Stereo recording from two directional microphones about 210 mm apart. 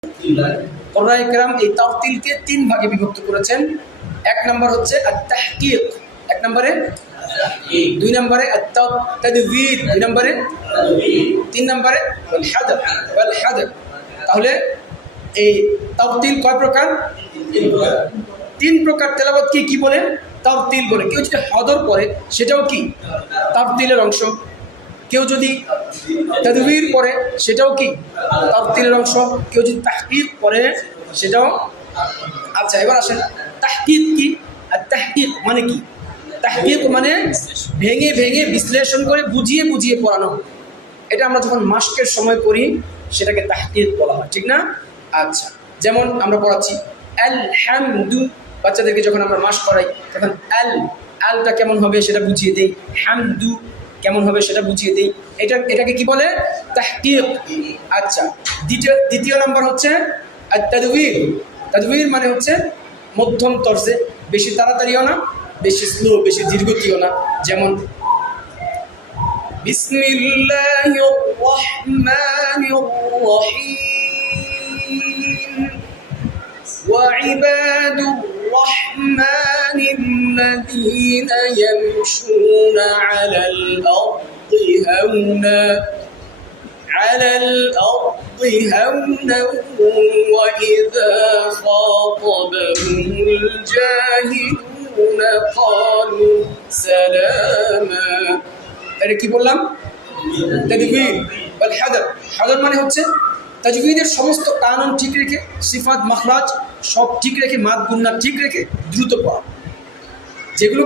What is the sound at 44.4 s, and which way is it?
A man's voice, 40° right (ahead or behind).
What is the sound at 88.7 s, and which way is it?
A man's voice, 45° right (ahead or behind).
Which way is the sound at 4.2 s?
45° right (ahead or behind).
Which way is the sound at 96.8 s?
45° right (ahead or behind).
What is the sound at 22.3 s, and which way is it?
A man's voice, 45° right (ahead or behind).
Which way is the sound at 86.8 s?
45° right (ahead or behind).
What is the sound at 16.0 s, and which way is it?
A man's voice, 45° right (ahead or behind).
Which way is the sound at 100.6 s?
45° right (ahead or behind).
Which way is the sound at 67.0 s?
45° right (ahead or behind).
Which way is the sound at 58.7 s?
45° right (ahead or behind).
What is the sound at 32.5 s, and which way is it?
A man's voice, 45° right (ahead or behind).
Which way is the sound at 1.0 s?
45° right (ahead or behind).